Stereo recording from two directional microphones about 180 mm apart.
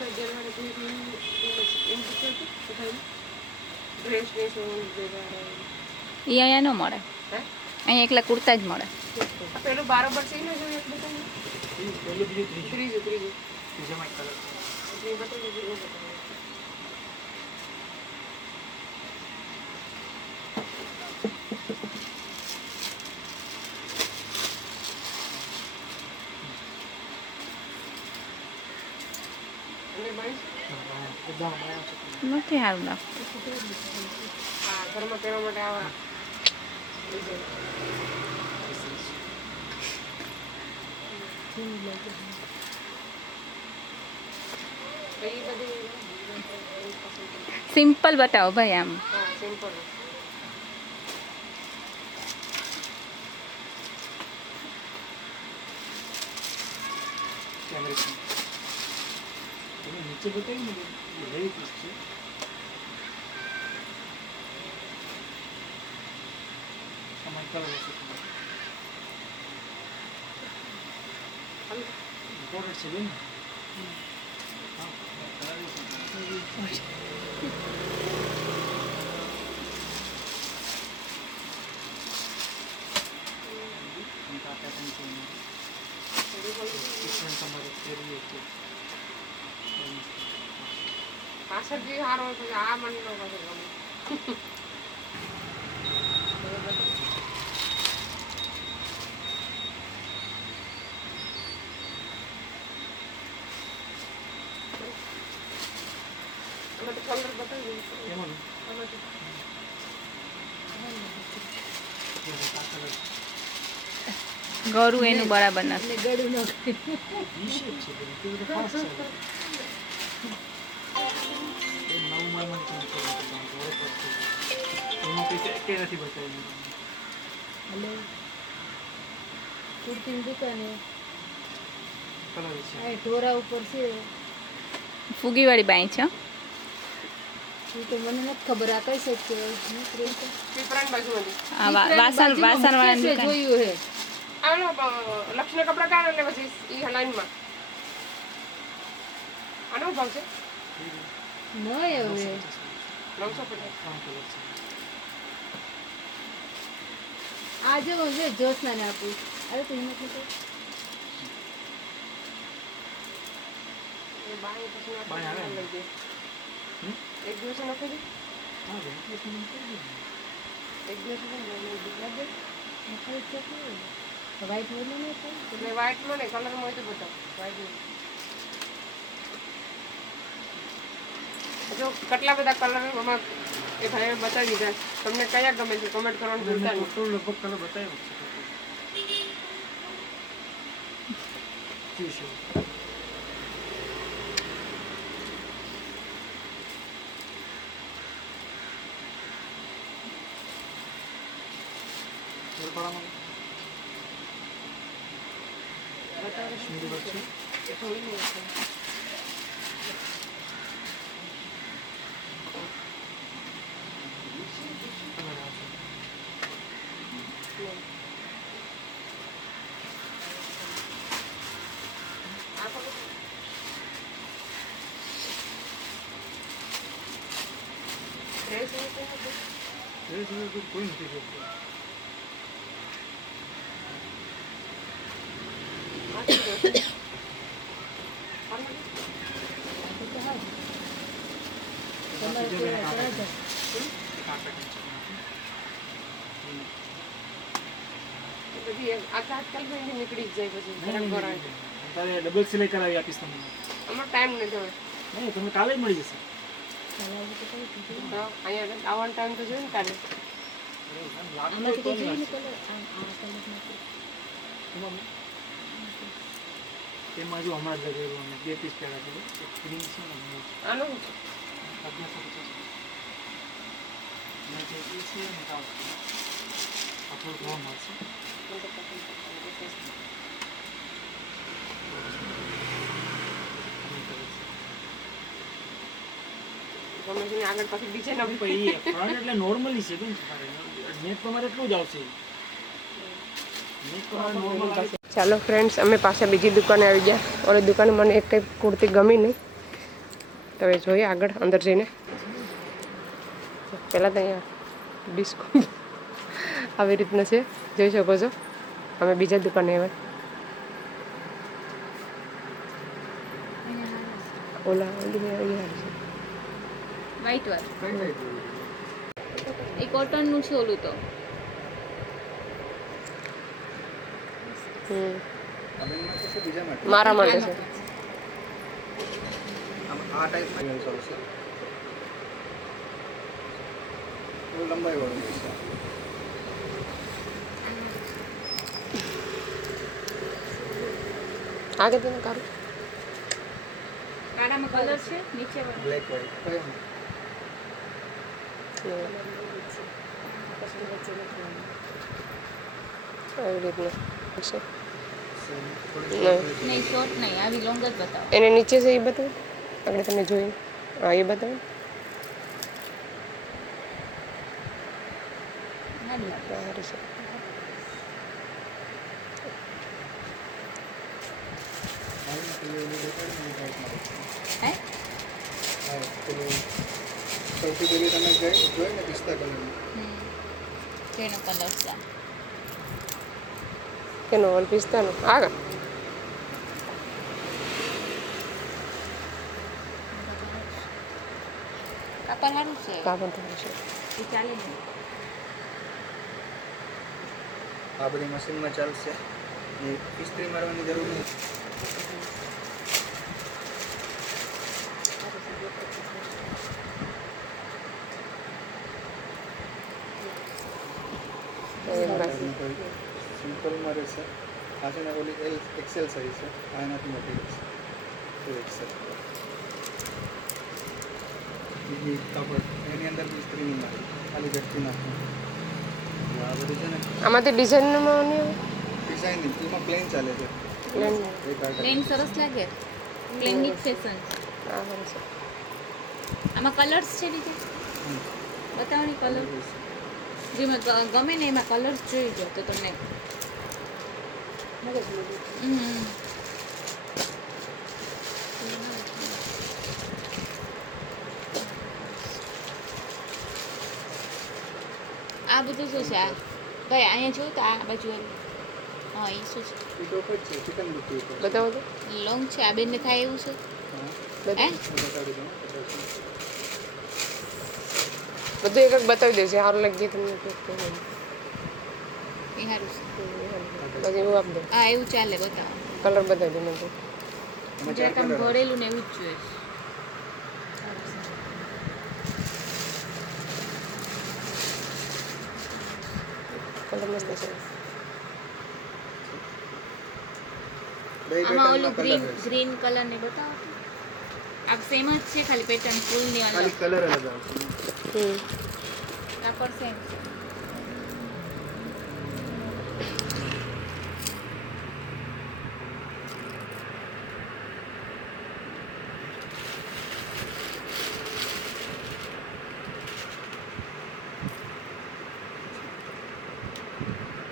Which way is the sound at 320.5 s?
55° left (ahead or behind).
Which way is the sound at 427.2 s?
5° right (ahead or behind).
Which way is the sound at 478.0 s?
65° left (ahead or behind).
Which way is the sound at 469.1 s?
30° right (ahead or behind).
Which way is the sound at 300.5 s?
Centre (ahead or behind).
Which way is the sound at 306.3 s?
Centre (ahead or behind).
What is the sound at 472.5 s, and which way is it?
Speech, 50° left (ahead or behind).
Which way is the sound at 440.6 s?
60° left (ahead or behind).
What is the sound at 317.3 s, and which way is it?
Speech, 80° left.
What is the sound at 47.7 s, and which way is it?
Speech, 20° left (ahead or behind).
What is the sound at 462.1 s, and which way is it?
Speech, 45° left (ahead or behind).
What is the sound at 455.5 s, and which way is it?
Speech, 50° left (ahead or behind).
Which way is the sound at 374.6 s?
75° left (ahead or behind).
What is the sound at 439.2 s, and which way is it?
Speech, 60° left (ahead or behind).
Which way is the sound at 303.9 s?
10° left (ahead or behind).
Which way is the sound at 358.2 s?
Centre (ahead or behind).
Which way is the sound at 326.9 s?
5° left (ahead or behind).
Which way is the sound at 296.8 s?
20° right (ahead or behind).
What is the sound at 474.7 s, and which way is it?
Speech, 50° left (ahead or behind).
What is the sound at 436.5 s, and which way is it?
A woman's voice, 50° left (ahead or behind).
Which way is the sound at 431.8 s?
60° left (ahead or behind).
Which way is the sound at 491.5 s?
75° left (ahead or behind).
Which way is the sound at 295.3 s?
Centre (ahead or behind).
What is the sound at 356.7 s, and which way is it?
Speech, 70° left (ahead or behind).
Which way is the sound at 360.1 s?
20° left (ahead or behind).